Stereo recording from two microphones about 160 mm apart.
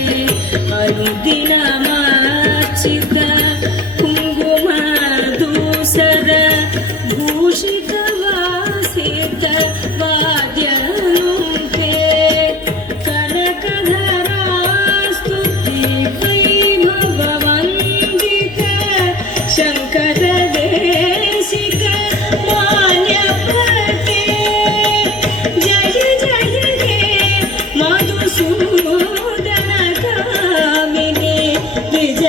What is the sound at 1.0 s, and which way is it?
Music, 35° left (ahead or behind).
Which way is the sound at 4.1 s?
35° left (ahead or behind).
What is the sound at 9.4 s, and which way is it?
Music, 35° left (ahead or behind).